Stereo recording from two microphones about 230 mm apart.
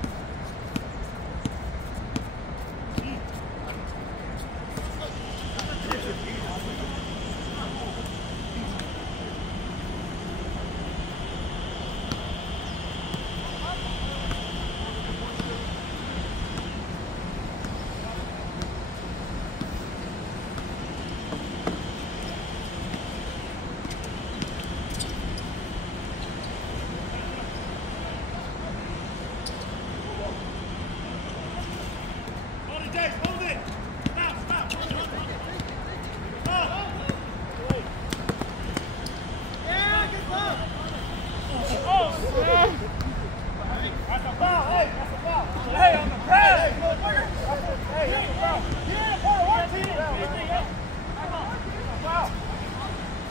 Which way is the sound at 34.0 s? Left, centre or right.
Left.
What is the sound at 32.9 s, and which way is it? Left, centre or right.
Basketball bounce, left.